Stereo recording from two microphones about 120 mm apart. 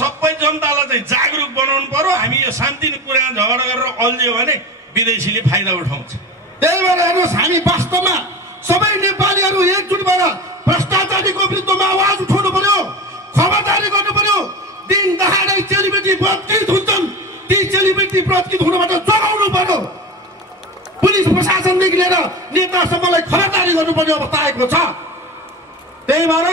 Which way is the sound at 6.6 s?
25° right (ahead or behind).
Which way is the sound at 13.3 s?
25° right (ahead or behind).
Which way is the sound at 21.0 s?
30° right (ahead or behind).